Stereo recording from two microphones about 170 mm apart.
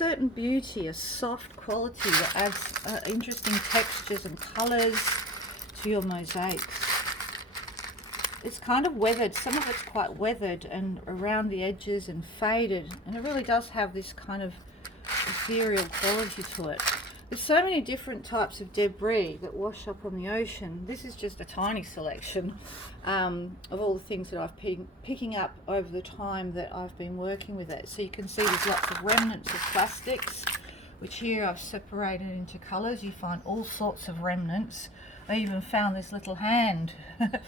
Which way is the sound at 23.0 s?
25° left (ahead or behind).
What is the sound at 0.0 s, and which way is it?
Speech, 30° left (ahead or behind).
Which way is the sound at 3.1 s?
40° left (ahead or behind).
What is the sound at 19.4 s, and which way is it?
Speech, 10° left (ahead or behind).